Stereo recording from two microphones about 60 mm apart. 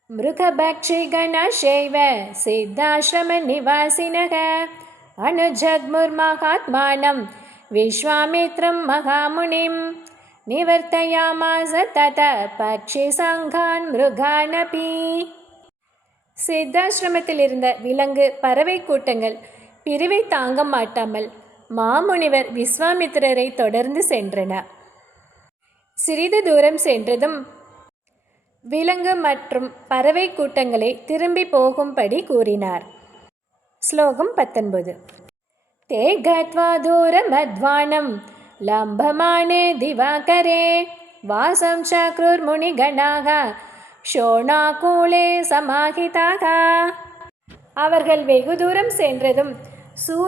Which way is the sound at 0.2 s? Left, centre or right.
Right.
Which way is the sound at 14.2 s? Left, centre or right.
Right.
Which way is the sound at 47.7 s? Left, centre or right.
Right.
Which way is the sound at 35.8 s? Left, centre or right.
Right.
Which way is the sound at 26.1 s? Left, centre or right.
Right.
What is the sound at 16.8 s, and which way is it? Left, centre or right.
A woman's voice, right.